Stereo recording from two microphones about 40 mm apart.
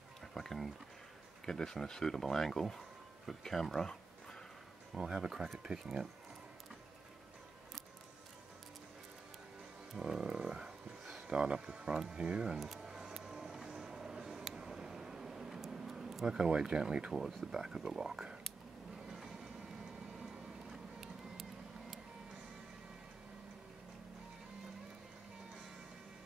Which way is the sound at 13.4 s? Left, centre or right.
Centre.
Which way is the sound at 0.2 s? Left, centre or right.
Centre.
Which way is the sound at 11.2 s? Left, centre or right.
Right.